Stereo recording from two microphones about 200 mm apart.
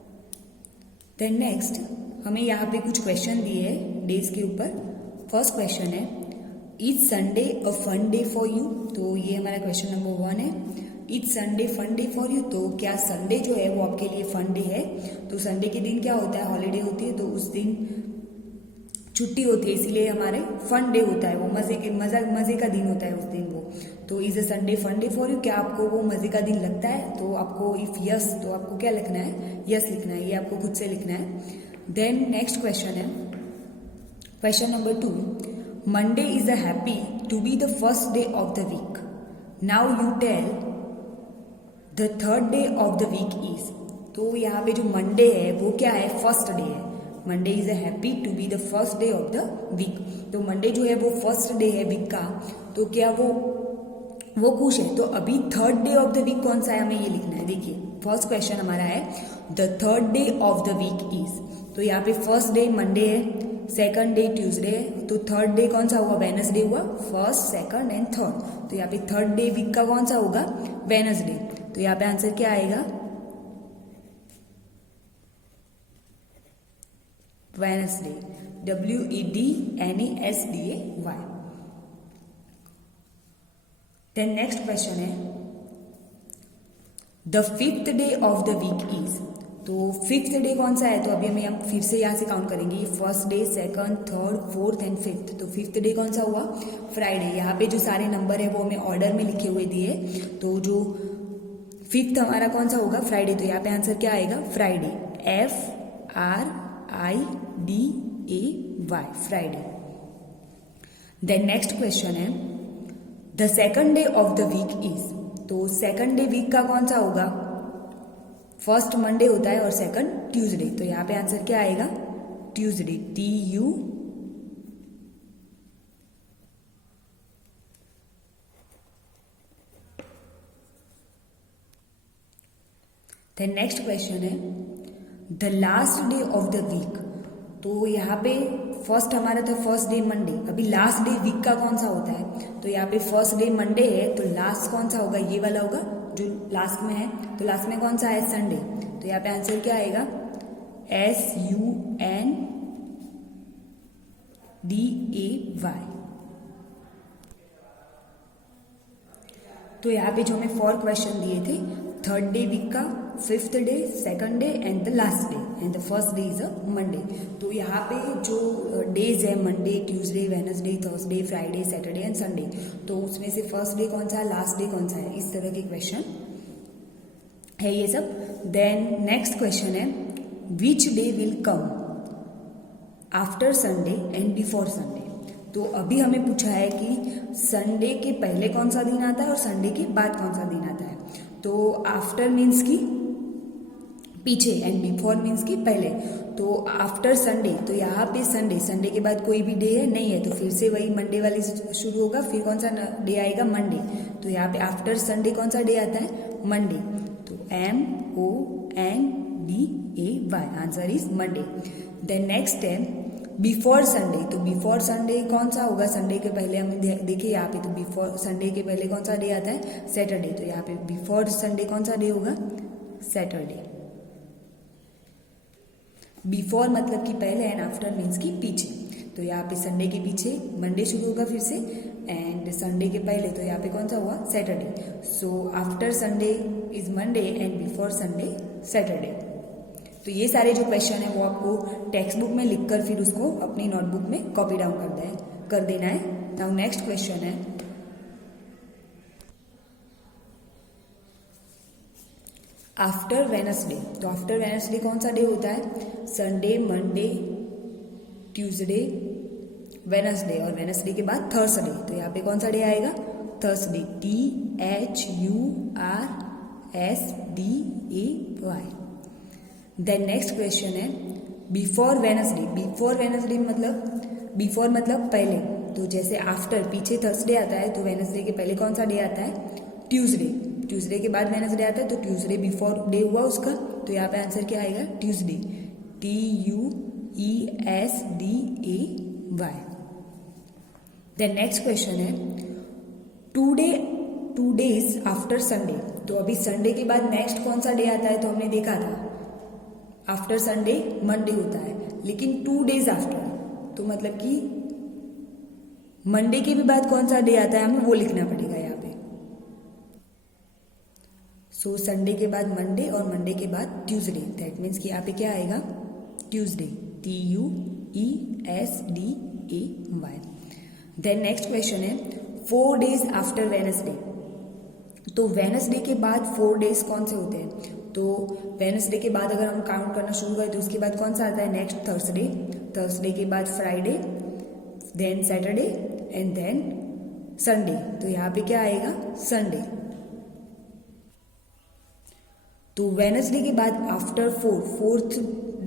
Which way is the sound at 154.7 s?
50° left (ahead or behind).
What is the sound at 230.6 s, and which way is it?
A woman's voice, 50° left (ahead or behind).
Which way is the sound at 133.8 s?
50° left (ahead or behind).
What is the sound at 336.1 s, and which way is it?
Mantra, 50° left (ahead or behind).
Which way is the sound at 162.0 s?
50° left (ahead or behind).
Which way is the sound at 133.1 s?
50° left (ahead or behind).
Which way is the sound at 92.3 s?
50° left (ahead or behind).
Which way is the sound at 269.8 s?
50° left (ahead or behind).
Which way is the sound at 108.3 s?
50° left (ahead or behind).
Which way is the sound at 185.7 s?
55° left (ahead or behind).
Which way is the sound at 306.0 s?
50° left (ahead or behind).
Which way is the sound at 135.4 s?
50° left (ahead or behind).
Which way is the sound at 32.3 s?
50° left (ahead or behind).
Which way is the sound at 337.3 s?
50° left (ahead or behind).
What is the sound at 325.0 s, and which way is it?
A woman's voice, 50° left (ahead or behind).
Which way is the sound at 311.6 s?
50° left (ahead or behind).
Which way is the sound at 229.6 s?
50° left (ahead or behind).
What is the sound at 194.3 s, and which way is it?
A woman's voice, 50° left (ahead or behind).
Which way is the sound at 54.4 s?
55° left (ahead or behind).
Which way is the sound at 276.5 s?
50° left (ahead or behind).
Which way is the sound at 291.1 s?
50° left (ahead or behind).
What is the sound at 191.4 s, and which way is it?
A woman's voice, 50° left (ahead or behind).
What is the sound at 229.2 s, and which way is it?
Music, 50° left (ahead or behind).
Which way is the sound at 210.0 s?
55° left (ahead or behind).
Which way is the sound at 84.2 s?
50° left (ahead or behind).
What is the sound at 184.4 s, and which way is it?
A woman's voice, 50° left (ahead or behind).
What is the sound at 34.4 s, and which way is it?
A woman's voice, 50° left (ahead or behind).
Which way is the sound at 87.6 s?
50° left (ahead or behind).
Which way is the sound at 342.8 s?
50° left (ahead or behind).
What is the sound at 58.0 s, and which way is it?
A woman's voice, 50° left (ahead or behind).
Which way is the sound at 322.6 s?
50° left (ahead or behind).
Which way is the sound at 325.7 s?
50° left (ahead or behind).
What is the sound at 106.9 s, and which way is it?
Music, 55° left (ahead or behind).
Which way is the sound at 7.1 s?
50° left (ahead or behind).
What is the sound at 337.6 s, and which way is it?
Mantra, 50° left (ahead or behind).